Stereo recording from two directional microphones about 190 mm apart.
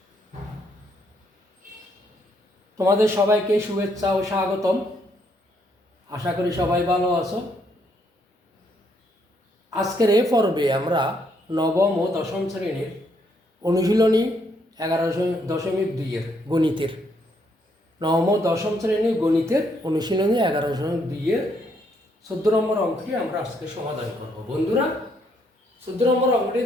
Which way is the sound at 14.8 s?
15° right (ahead or behind).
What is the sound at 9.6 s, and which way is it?
Speech, 20° right (ahead or behind).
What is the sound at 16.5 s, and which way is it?
Speech, 25° right (ahead or behind).